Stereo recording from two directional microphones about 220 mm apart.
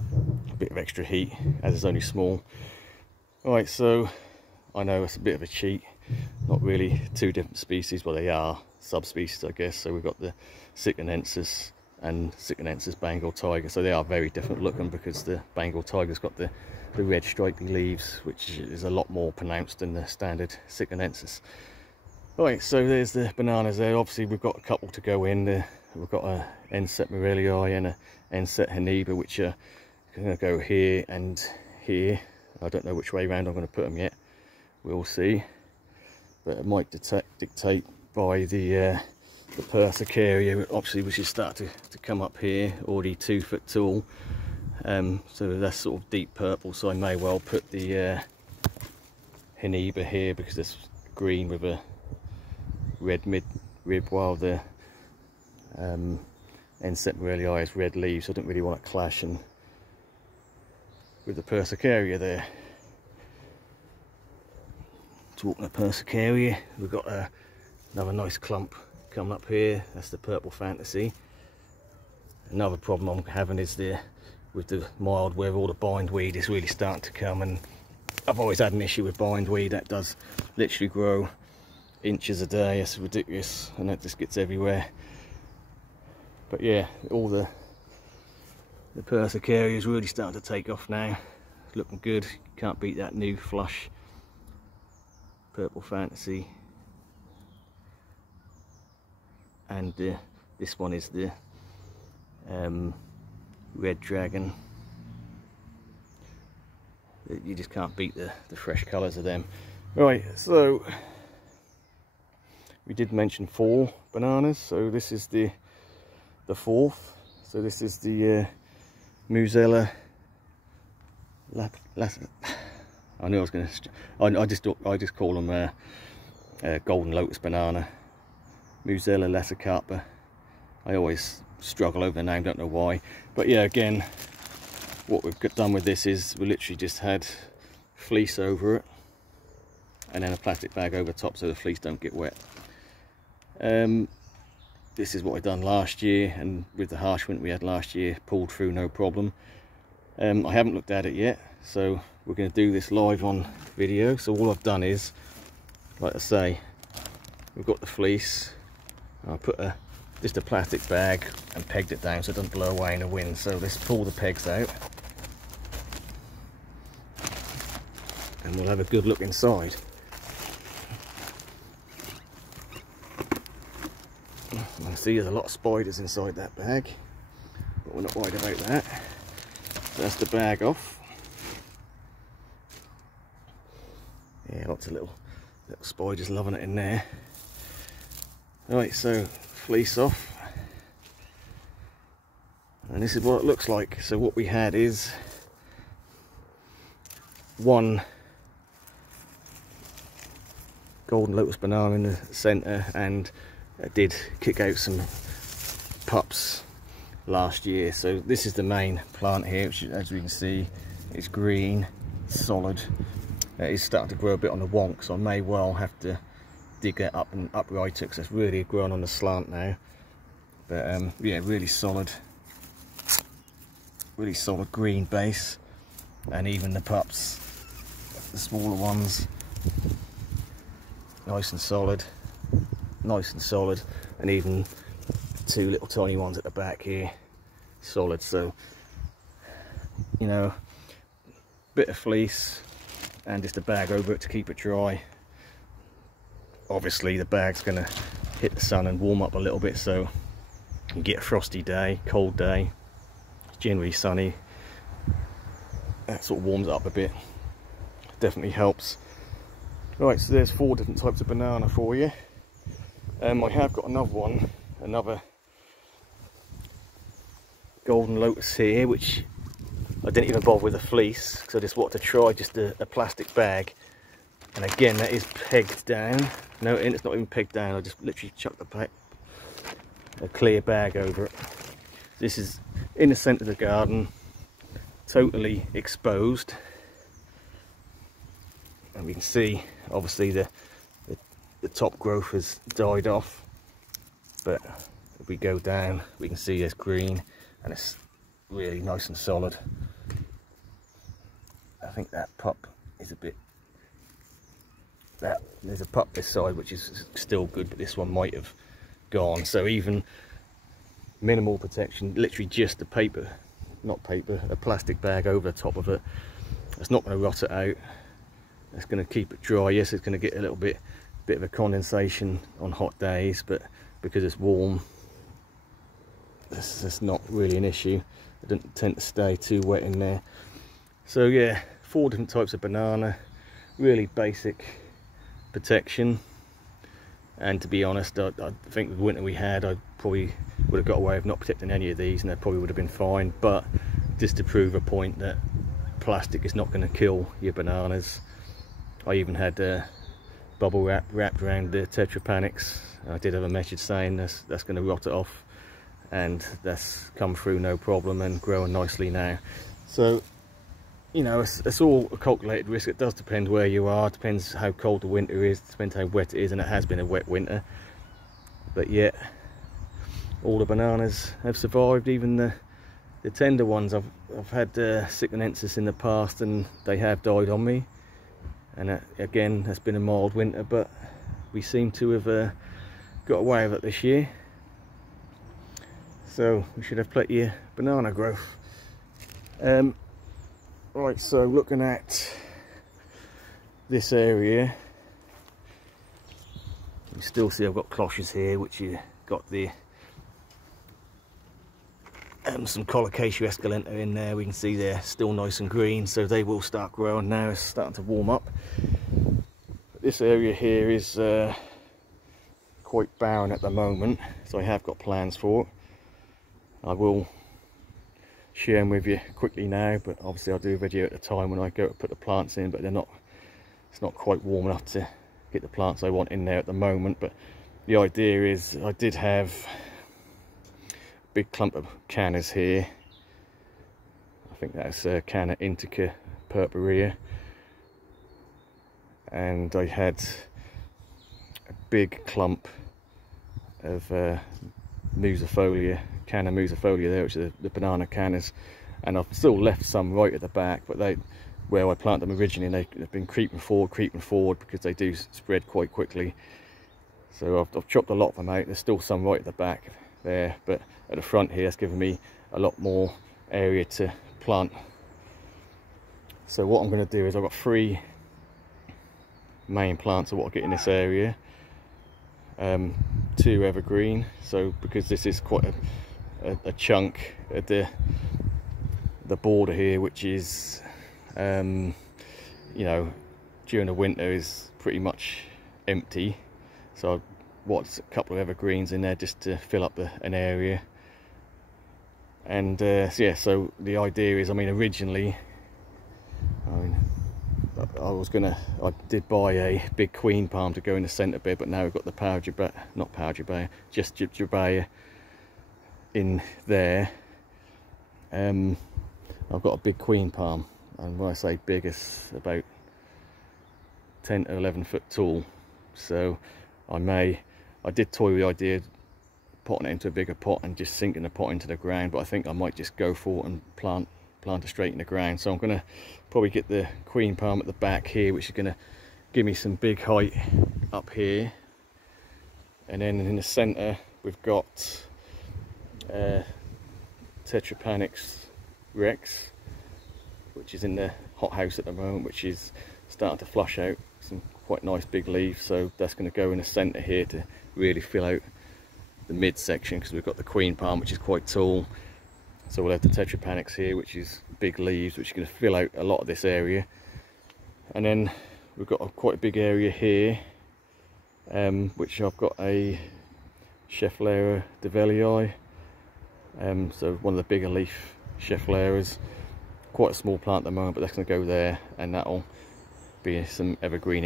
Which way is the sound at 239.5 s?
10° right (ahead or behind).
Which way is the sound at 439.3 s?
5° right (ahead or behind).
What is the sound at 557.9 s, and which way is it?
Speech, centre (ahead or behind).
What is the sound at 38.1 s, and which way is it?
Speech, 5° right (ahead or behind).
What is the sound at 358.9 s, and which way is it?
Speech, 10° right (ahead or behind).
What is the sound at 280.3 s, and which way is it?
Speech, 10° left (ahead or behind).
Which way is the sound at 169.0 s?
20° right (ahead or behind).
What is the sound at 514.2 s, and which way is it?
Speech, 5° right (ahead or behind).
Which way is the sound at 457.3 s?
5° right (ahead or behind).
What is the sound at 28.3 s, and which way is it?
Speech, 5° left (ahead or behind).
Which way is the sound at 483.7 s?
5° left (ahead or behind).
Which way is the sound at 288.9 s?
10° right (ahead or behind).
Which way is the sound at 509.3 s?
20° right (ahead or behind).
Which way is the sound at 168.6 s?
40° right (ahead or behind).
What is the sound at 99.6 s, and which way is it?
Speech, centre (ahead or behind).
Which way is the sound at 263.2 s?
Centre (ahead or behind).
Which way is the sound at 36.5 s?
20° right (ahead or behind).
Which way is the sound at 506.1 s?
10° right (ahead or behind).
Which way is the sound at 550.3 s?
Centre (ahead or behind).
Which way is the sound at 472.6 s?
Centre (ahead or behind).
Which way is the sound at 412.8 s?
Centre (ahead or behind).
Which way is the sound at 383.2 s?
Centre (ahead or behind).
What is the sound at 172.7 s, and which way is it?
Patter, 10° right (ahead or behind).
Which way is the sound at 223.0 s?
10° right (ahead or behind).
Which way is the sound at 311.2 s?
15° left (ahead or behind).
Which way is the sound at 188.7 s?
5° left (ahead or behind).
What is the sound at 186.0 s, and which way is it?
Speech, centre (ahead or behind).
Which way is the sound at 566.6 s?
10° right (ahead or behind).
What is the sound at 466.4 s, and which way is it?
Speech, 15° right (ahead or behind).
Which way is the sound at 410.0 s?
5° right (ahead or behind).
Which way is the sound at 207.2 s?
10° right (ahead or behind).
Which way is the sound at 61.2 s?
Centre (ahead or behind).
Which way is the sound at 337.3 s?
Centre (ahead or behind).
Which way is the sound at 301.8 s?
10° left (ahead or behind).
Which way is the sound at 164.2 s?
Centre (ahead or behind).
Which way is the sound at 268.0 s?
10° left (ahead or behind).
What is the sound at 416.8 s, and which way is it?
Speech, 5° right (ahead or behind).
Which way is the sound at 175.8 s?
15° right (ahead or behind).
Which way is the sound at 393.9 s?
20° left (ahead or behind).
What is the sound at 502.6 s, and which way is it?
Speech, 5° right (ahead or behind).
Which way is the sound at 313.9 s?
20° right (ahead or behind).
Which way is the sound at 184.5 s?
5° left (ahead or behind).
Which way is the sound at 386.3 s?
5° left (ahead or behind).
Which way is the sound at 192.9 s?
5° right (ahead or behind).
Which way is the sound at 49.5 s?
5° right (ahead or behind).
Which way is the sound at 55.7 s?
15° right (ahead or behind).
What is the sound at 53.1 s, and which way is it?
Speech, 5° right (ahead or behind).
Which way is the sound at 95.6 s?
Centre (ahead or behind).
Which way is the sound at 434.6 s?
5° right (ahead or behind).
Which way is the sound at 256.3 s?
5° right (ahead or behind).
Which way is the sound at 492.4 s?
Centre (ahead or behind).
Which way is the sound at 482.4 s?
Centre (ahead or behind).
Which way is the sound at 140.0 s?
5° left (ahead or behind).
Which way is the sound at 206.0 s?
Centre (ahead or behind).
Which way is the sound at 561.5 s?
5° right (ahead or behind).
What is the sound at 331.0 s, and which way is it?
Speech, centre (ahead or behind).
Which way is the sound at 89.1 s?
Centre (ahead or behind).